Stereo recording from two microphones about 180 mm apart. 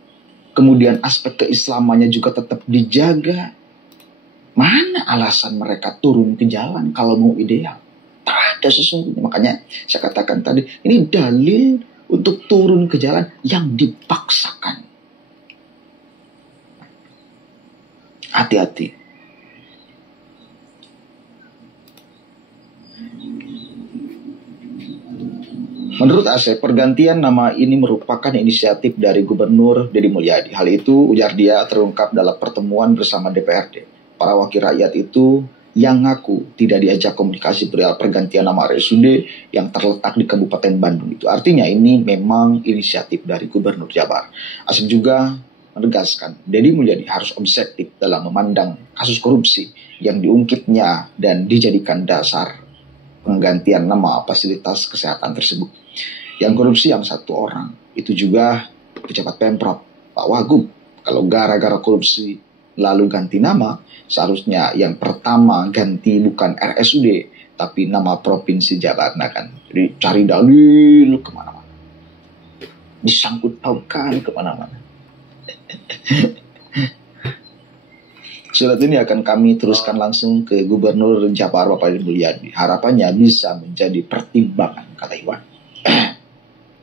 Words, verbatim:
kemudian aspek keislamannya juga tetap dijaga, mana alasan mereka turun ke jalan kalau mau ideal? Tak ada sesungguhnya. Makanya saya katakan tadi, ini dalil untuk turun ke jalan yang dipaksakan. Hati-hati. Menurut Asep, pergantian nama ini merupakan inisiatif dari Gubernur Deddy Mulyadi. Hal itu, ujar dia, terungkap dalam pertemuan bersama D P R D. Para wakil rakyat itu yang ngaku tidak diajak komunikasi perihal pergantian nama R S U D yang terletak di Kabupaten Bandung itu. Artinya ini memang inisiatif dari Gubernur Jabar. Asep juga menegaskan, Deddy Mulyadi harus objektif dalam memandang kasus korupsi yang diungkitnya dan dijadikan dasar penggantian nama fasilitas kesehatan tersebut. Yang korupsi yang satu orang, itu juga pejabat Pemprov, Pak Wagub. Kalau gara-gara korupsi lalu ganti nama, seharusnya yang pertama ganti bukan R S U D, tapi nama Provinsi Jabar. Nah kan, jadi cari dalil kemana-mana. Disangkut pautkan kemana-mana. Surat ini akan kami teruskan langsung ke Gubernur Jabar Bapak Deddy Mulyadi. Harapannya bisa menjadi pertimbangan, kata Iwan.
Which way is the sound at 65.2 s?
45° right (ahead or behind).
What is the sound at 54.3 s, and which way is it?
Speech, 45° right (ahead or behind).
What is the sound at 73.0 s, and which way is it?
Speech, 45° right (ahead or behind).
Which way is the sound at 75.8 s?
45° right (ahead or behind).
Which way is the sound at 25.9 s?
45° right (ahead or behind).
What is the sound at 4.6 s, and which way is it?
Speech, 40° right (ahead or behind).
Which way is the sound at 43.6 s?
45° right (ahead or behind).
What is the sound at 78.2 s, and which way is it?
Speech, 45° right (ahead or behind).